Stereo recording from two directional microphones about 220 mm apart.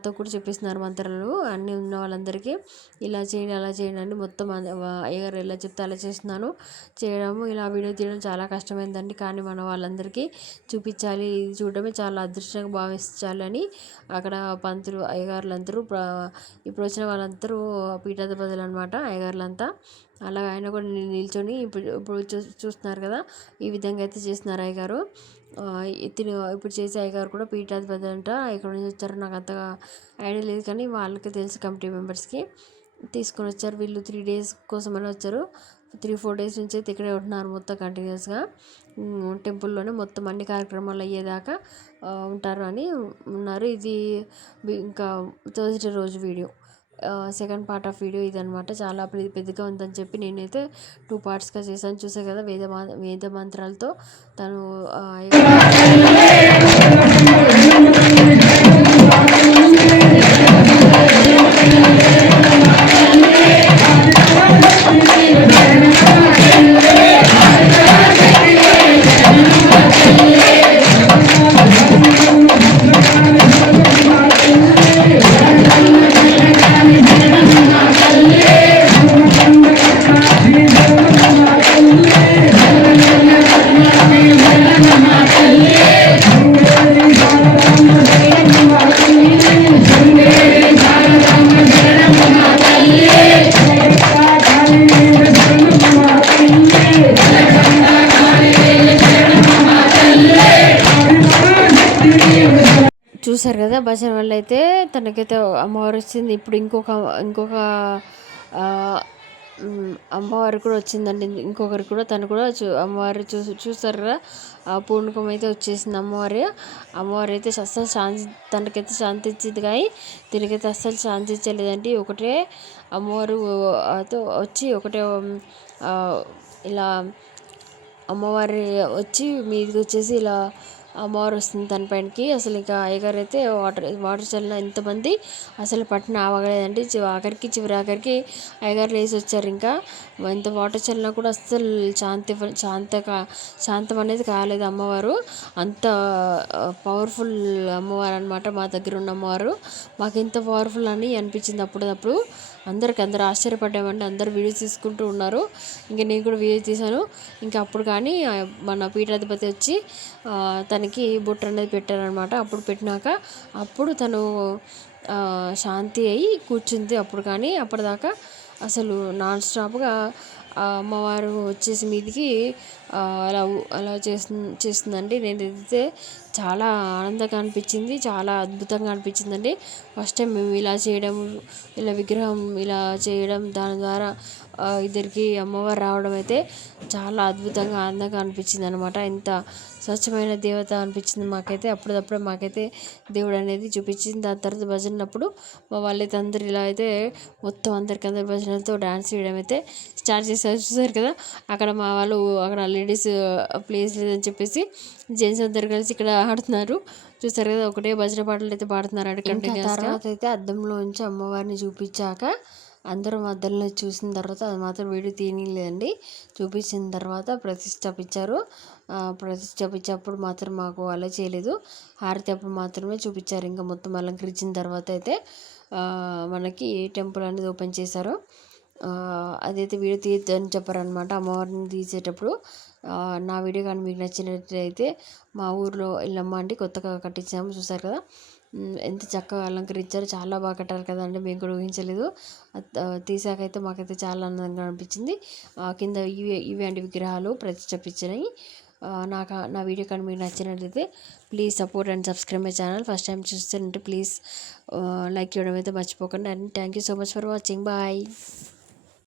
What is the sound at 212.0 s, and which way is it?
A woman's voice, 25° right (ahead or behind).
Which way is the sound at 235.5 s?
20° right (ahead or behind).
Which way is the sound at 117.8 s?
30° right (ahead or behind).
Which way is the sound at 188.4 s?
25° right (ahead or behind).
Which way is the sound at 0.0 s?
25° right (ahead or behind).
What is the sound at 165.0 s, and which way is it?
Speech, 25° right (ahead or behind).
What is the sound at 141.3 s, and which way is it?
A woman's voice, 25° right (ahead or behind).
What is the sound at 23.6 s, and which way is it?
Speech, 25° right (ahead or behind).